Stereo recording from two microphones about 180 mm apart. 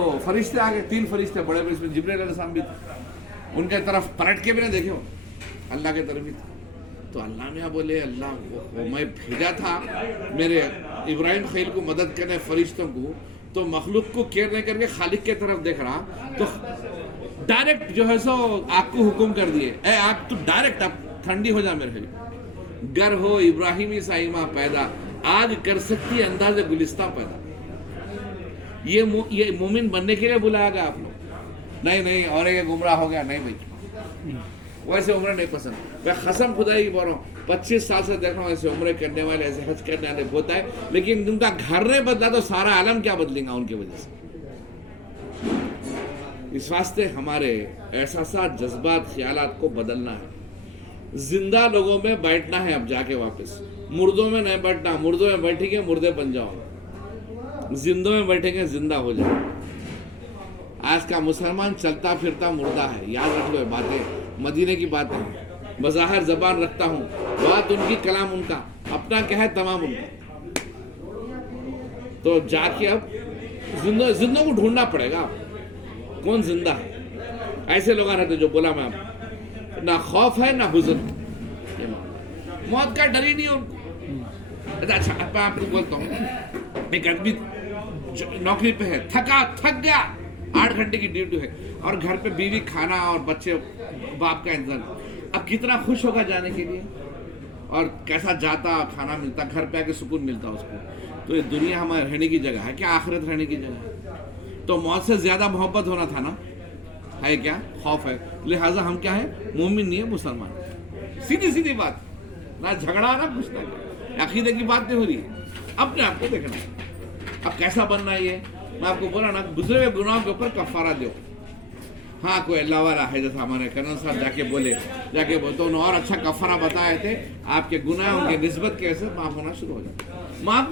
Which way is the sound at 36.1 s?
45° right (ahead or behind).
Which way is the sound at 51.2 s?
40° right (ahead or behind).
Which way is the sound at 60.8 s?
40° right (ahead or behind).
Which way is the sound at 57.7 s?
35° right (ahead or behind).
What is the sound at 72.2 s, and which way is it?
A man's voice, 35° right (ahead or behind).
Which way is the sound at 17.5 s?
30° right (ahead or behind).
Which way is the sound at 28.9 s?
30° right (ahead or behind).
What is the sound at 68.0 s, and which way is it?
A man's voice, 35° right (ahead or behind).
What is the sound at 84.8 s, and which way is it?
A man's voice, 30° right (ahead or behind).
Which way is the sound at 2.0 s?
50° right (ahead or behind).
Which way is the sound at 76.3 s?
35° right (ahead or behind).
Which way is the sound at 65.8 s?
35° right (ahead or behind).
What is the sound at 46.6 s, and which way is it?
A man's voice, 40° right (ahead or behind).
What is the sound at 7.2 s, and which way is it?
A man's voice, 25° right (ahead or behind).